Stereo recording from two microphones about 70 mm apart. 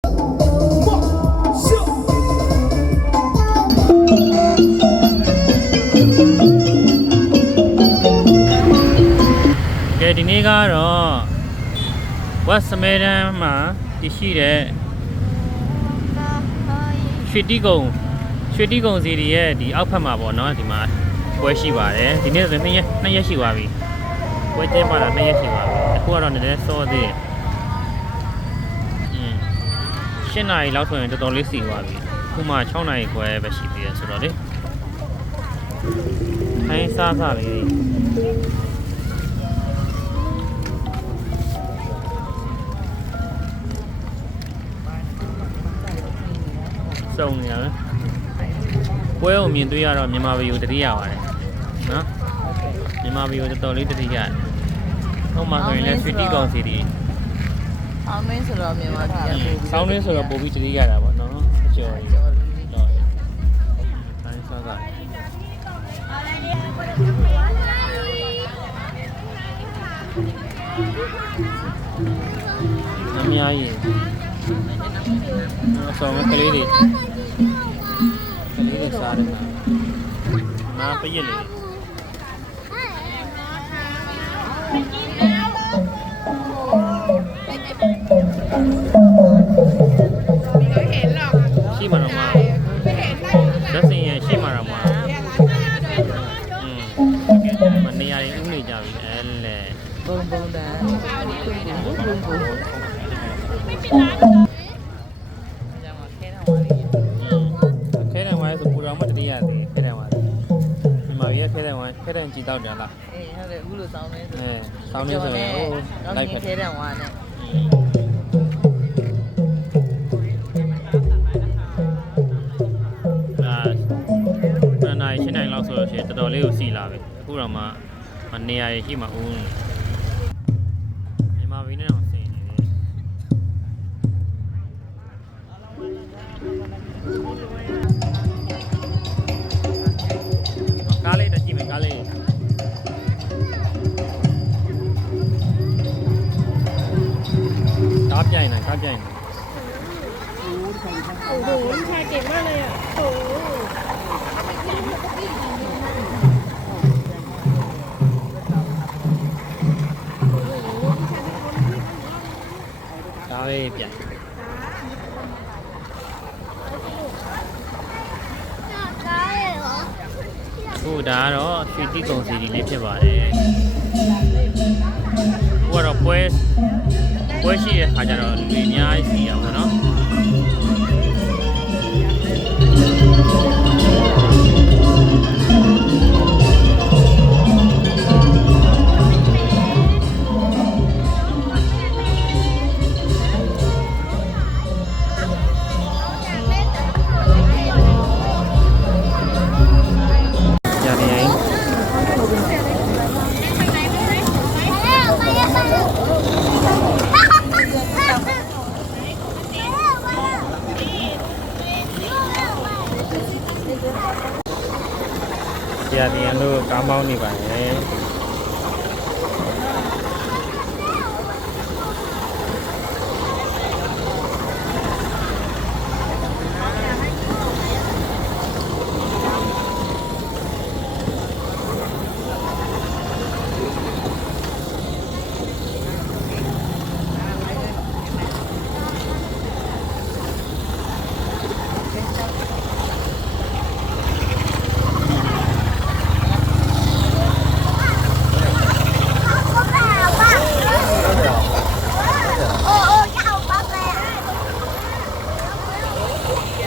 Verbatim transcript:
ဒီနေ့ကတော့ဝတ်စမဲတန်းမှာတည်ရှိတဲ့ရွှေတိကုံရွှေတိကုံစီရီရဲ့ဒီအောက်ဖက်မှာပေါ့နော်ဒီမှာပွဲရှိပါတယ်ဒီနေ့ဆိုနှစ်ရက်နှစ်ရက်ရှိပါပြီပွဲကျင်းပါတာနှစ်ရက်ရှိပါပြီအခုကတော့နည်းနည်းစောသေးတယ်อืมရှစ်နာရီလောက်ဆိုရင်တော်တော်လေးစီသွားပြီအခုမှ၆နာရီခွဲပဲရှိသေးတယ်ဆိုတော့လေခိုင်းစားစားလေးစုံနေရတယ်ပွဲကိုမြင်တွေ့ရတော့မြန်မာပြည်ကိုတတိယပါတယ်နော်မြန်မာပြည်ကိုတော်တော်လေးတတိယရတယ်ဟိုမှာဆိုရင်လည်းရွှေတိကောင်စီတီဆောင်းတွင်းဆိုတော့မြန်မာပြည်ကပို့ဆောင်းတွင်းဆိုတော့ပို့ပြီးတတိယရတာပေါ့နော်အကျော်ကြီးတော့တိုင်းစားစားအများကြီးအဆောင်ကလေးတွေကလေးတွေစားတယ်နားပည့်လေရှိမှာတော့မှာလက်စင်ရရှိမှာတော့မှာอืมမနေရာရင်ဥနေကြပြီအဲလေဘုံဘုံတန်းဘုံဘုံဘုံခဲတယ်ဝိုင်းဆိုပူတော်မတတိယသေးခဲတယ်ဝိုင်းဒီမှာရခဲတယ်ဝိုင်းခဲတယ်ကြည်တော့ကြလားအေးဟုတ်တယ်အခုလိုစောင်းနေဆိုအဲစောင်းနေဆိုရင်ဟိုလိုက်ခဲတယ်ဝိုင်းနဲ့အာနားရှင်းနိုင်လောက်ဆိုလို့ရှိရင်တော်တော်လေးကိုစီလာပဲအခုတော့မှမနေရာရရှိမှာဦးမြန်မာဘီနဲ့တော့စင်နေတယ်ကားလေးတက်ကြည့်မယ်ကားလေးကားပြိုင်နေကားပြိုင်နေโอ้โหชายเก่งมากเลยอ่ะโอ้ကားလေးပြိုင်ဟိုဒါကတော့ရွှေတိကုံစီဒီလေးဖြစ်ပါတယ်ဟိုကတော့ပွဲပွဲရှိတဲ့ခါကျတော့လူအများကြီးစီရအောင်နော်ရာဒီအလို့ကားမောင်းနေပါတယ်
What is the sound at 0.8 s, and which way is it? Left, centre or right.
Music, centre.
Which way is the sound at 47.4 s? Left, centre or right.
Right.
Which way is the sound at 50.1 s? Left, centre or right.
Right.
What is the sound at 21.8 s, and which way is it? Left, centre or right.
Speech, right.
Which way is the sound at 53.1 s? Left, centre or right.
Right.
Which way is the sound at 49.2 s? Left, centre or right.
Right.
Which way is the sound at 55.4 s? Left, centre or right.
Right.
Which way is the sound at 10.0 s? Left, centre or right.
Right.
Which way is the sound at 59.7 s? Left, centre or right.
Left.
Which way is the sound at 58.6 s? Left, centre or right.
Centre.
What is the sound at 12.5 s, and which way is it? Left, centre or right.
Speech, centre.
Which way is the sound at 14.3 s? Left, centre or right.
Right.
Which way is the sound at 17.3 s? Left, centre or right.
Centre.